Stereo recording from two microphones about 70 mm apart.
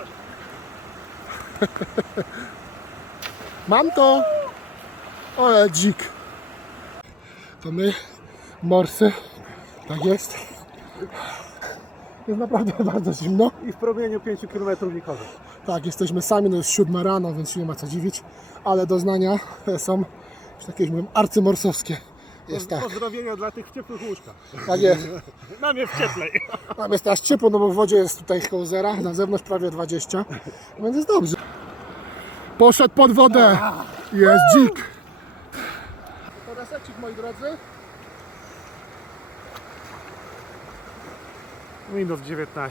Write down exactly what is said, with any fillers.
Mam to! O, dzik. To my, morsy. Tak jest. Jest naprawdę bardzo zimno. I w promieniu pięciu kilometrów nikogo. Tak, jesteśmy sami, no jest siódma rano, więc się nie ma co dziwić. Ale doznania są, że tak powiem, arcymorsowskie. Jest tak. Pozdrowienia dla tych w ciepłych łóżkach. Tak jest. Nam jest cieplej. Nam jest teraz ciepło, no bo w wodzie jest tutaj koło zera, na zewnątrz prawie dwadzieścia, więc jest dobrze. Poszedł pod wodę. Jest dzik. To resecik, moi drodzy. Minus dziewiętnaście.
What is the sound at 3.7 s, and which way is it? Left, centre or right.
Speech, left.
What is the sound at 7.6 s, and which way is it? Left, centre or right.
Speech, centre.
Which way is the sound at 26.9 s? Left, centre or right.
Left.